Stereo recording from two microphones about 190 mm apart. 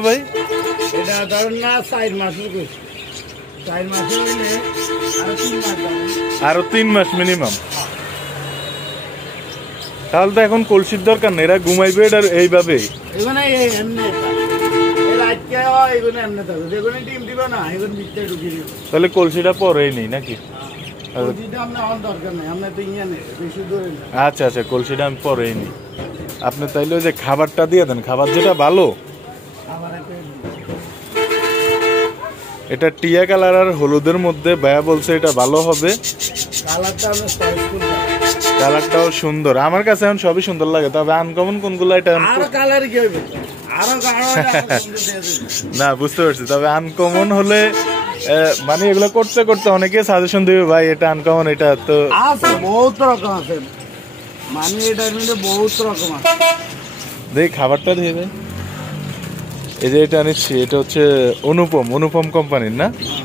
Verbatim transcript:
ভাই এটা ধরুন না চার মাস চার মাস হইলে আরো তিন মাস আরো তিন মাস মিনিমাম। তাহলে তো এখন কলসির দরকার নেই, এরা ঘুমাইবে এটা এইভাবে এখানে এমনি তাহলে কলসিটা পরেই নেই নাকি? আচ্ছা আচ্ছা কলসিটা আমি পরেই নিই। আপনি তাইলে ওই যে খাবারটা দিয়ে দেন, খাবার যেটা ভালো এটা টিয়া কালার আর হলুদের মধ্যে ভাইয়া বলছে এটা ভালো হবে। কালারটাও সুন্দর, আমার কাছে এখন সবই সুন্দর লাগে, তবে আনকমন কোনগুলো এটা না বুঝতে পারছি। তবে আনকমন হলে মানে এগুলো করতে করতে অনেকে সাজেশন দিবে ভাই এটা আনকমন, এটা তো বহুত রকম আছে, মানে এটার মধ্যে বহুত রকম আছে। দেখ খাবারটা দিয়ে ভাই, এই যে এটা নিচ্ছি এটা হচ্ছে অনুপম অনুপম কোম্পানির না?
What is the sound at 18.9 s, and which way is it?
Speech, 5° right (ahead or behind).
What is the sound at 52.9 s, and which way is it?
Speech, 10° right (ahead or behind).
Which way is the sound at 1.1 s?
60° right (ahead or behind).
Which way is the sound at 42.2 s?
65° right (ahead or behind).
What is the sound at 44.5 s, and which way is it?
Speech, centre (ahead or behind).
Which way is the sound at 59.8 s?
20° right (ahead or behind).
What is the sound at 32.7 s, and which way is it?
Speech, 5° right (ahead or behind).